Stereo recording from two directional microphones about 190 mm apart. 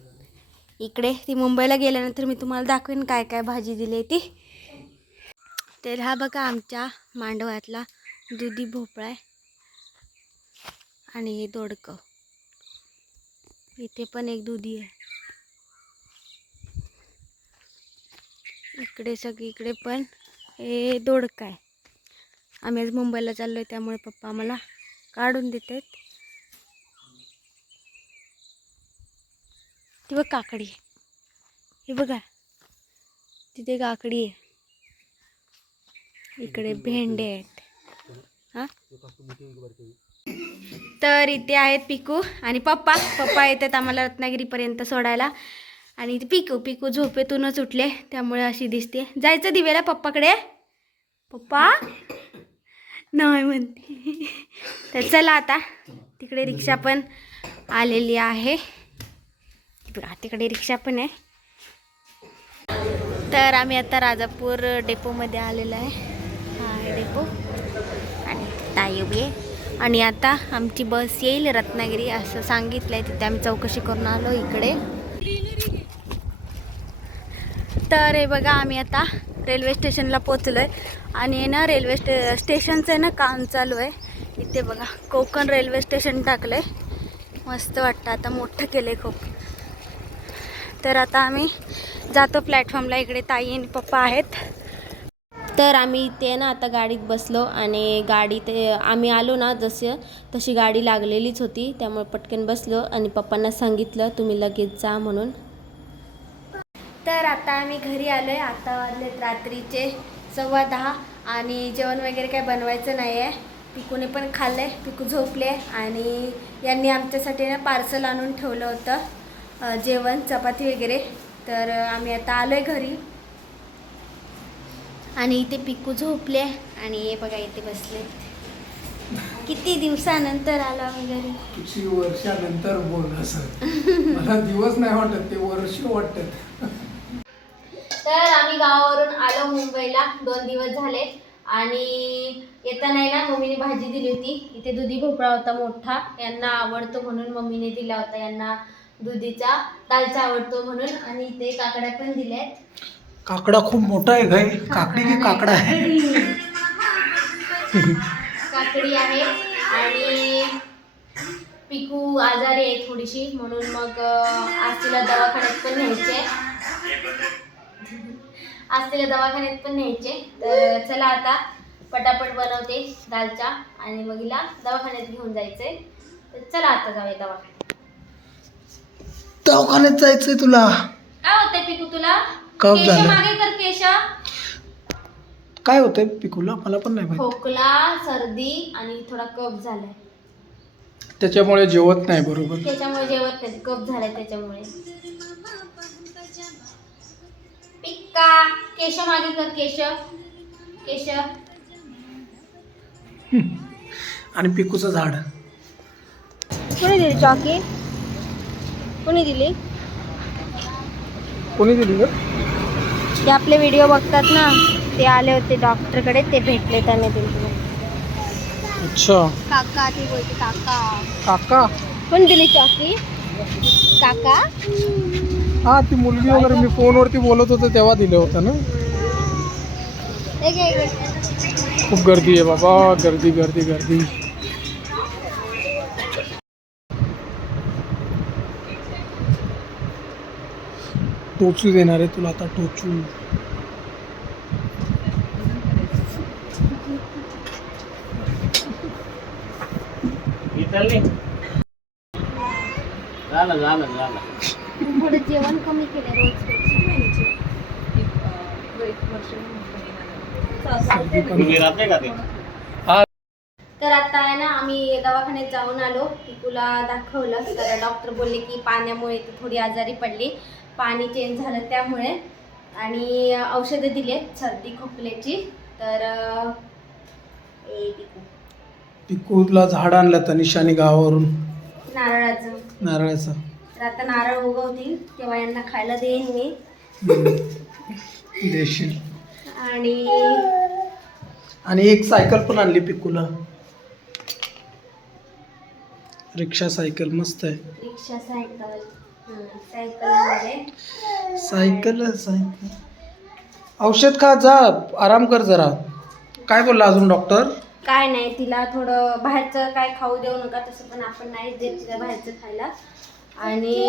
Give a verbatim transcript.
इकडे ती मुंबईला गेल्यानंतर मी तुम्हाला दाखवेन काय काय भाजी दिली ती. तर हा बघा आमच्या मांडवातला दुधी भोपळा आहे आणि हे दोडकं. इथे पण एक दुधी आहे. इकडे सगळीकडे पण हे दोडकं आहे. आम्ही आज मुंबईला चाललो आहे त्यामुळे पप्पा आम्हाला काढून देतात. ती बघ काकडी आहे. हे बघा तिथे काकडी आहे. इकडे भेंडे आहेत. हां तर इथे आहेत पिकू आणि पप्पा. पप्पा येतात आम्हाला रत्नागिरीपर्यंत सोडायला. आणि इथे पिकू पिकू झोपेतूनच उठले त्यामुळे अशी दिसते. जायचं दिवेला पप्पाकडे. पप्पा नाही म्हणते. तर चला आता. तिकडे रिक्षा पण आलेली आहे. तिकडे रिक्षा पण आहे. तर आम्ही आता राजापूर डेपोमध्ये आलेलो आहे. हा आहे डेपो आणि ताई उभी आहे. आणि आता आमची बस येईल रत्नागिरी असं सांगितलं आहे. तिथे आम्ही चौकशी करून आलो इकडे. तर हे बघा आम्ही आता रेल्वे स्टेशनला पोचलो आहे. आणि ना रेल्वे स्टे स्टेशनचं आहे ना काम चालू आहे. इथे बघा कोकण रेल्वे स्टेशन टाकलं आहे. मस्त वाटतं. आता मोठं केलं आहे खूप. तर आता आम्ही जातो प्लॅटफॉर्मला. इकडे ताई आणि पप्पा आहेत. तर आम्ही इथे ना आता गाडीत बसलो आणि गाडी ते आम्ही आलो ना जसं तशी गाडी लागलेलीच होती त्यामुळे पटकन बसलो आणि पप्पांना सांगितलं तुम्ही लगेच जा म्हणून. तर आता आम्ही घरी आलो आहे. आता वाजलेत रात्रीचे सव्वा दहा आणि जेवण वगैरे काय बनवायचं नाही आहे. पिकूने पण खाल्लं आहे. पिकू झोपले आणि यांनी आमच्यासाठी ना पार्सल आणून ठेवलं होतं जेवण चपाती वगैरे. तर आम्ही आता आलो आहे घरी आणि इथे पिकू झोपले आणि हे बघा इथे बसले. किती दिवसानंतर आलो आम्ही घरी. किती वर्षानंतर बोल असं मला दिवस नाही वाटत ते वर्ष वाटत. तर आम्ही गावावरून आलो मुंबईला. दोन दिवस झाले आणि येताना ना मम्मीने भाजी दिली होती. इथे दुधी भोपळा होता मोठा. यांना आवडतो म्हणून मम्मीने दिला होता. यांना दुधीचा दालचा आवडतो म्हणून. आणि इथे काकड्या पण दिल्या आहेत. काकडा खूप मोठा आहे काय. काकडी की काकडा आहे. काकडी आहे आणि पिकू आजारी आहे थोडीशी म्हणून मग आज तिला दवाखान्यात पण न्यायचे. आज तिला दवाखान्यात पण न्यायचे, तर चला आता पटापट बनवते दालचा आणि मग हिला दवाखान्यात घेऊन जायचंय. तर चला आता जाऊया दवाखान्यात. दवाखान्यात जायचंय तुला? काय होतंय पिकू तुला? केश मागे कर केश. काय होतंय पिकूला? मला पण नाही माहिती. खोकला, सर्दी आणि थोडा कफ झालाय. त्याच्यामुळे जेवत नाही बरोबर. त्याच्यामुळे जेवत नाही, कफ झालाय त्याच्यामुळे. पिक्का केश मागे कर केश केश. आणि पिकूचं झाड कोणी दिली? चॉकी कोणी दिली? कोणी दिली ग? ते आपले व्हिडिओ बघतात ना, ते आले होते डॉक्टरकडे, ते भेटले त्याने दिली. अच्छा काका ती बोलते काका. काका कोण दिली चॉकी? काका. हा ती मुलगी वगैरे मी फोनवरती बोलत होतो तेव्हा दिलं होतं ना. खूप गर्दी आहे बाबा, गर्दी गर्दी गर्दी. टोचू देणार आहे तुला आता, टोचू. झालं झालं झालं. थोडं जेवण कमी केलं रोज. तर आता आहे ना आम्ही दवाखान्यात जाऊन आलो. पिकूला दाखवलं तर डॉक्टर बोलले की पाण्यामुळे ती थोडी आजारी पडली, पाणी चेंज झालं त्यामुळे, आणि औषधं दिलेत सर्दी खोकल्याची. तर ए पिकू पिकूला झाड आणलं तनिषाने गावावरून, नारळाचं. नारळाचं तर आता नारळ उगवतील तेव्हा यांना खायला देईन मी. देशील. आणि आणि एक सायकल पण आणली पिकूला, रिक्षा सायकल. मस्त आहे रिक्षा सायकल. Cycle cycle cycle. औषध खा, जा आराम कर जरा. काय बोलला अजून डॉक्टर? काय नाही, तिला थोडं बाहेरचं काय खाऊ देऊ नका, तसं पण आपण नाही देत तिला बाहेरचं खायला. आणि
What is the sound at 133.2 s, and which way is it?
A woman's voice, 5° left (ahead or behind).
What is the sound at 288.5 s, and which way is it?
A woman's voice, 5° left (ahead or behind).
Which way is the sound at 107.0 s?
10° left (ahead or behind).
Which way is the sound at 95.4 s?
40° right (ahead or behind).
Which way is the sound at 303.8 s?
5° left (ahead or behind).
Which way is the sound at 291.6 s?
Centre (ahead or behind).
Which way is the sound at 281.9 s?
15° right (ahead or behind).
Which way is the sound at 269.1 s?
5° left (ahead or behind).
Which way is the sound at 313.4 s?
5° left (ahead or behind).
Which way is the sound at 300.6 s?
10° left (ahead or behind).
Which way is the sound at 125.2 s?
Centre (ahead or behind).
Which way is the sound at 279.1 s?
Centre (ahead or behind).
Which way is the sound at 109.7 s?
Centre (ahead or behind).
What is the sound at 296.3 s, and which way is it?
A man's voice, 5° left (ahead or behind).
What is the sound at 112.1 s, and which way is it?
A woman's voice, 5° left (ahead or behind).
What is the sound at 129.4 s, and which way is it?
A woman's voice, 5° right (ahead or behind).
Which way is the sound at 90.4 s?
5° left (ahead or behind).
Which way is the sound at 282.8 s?
Centre (ahead or behind).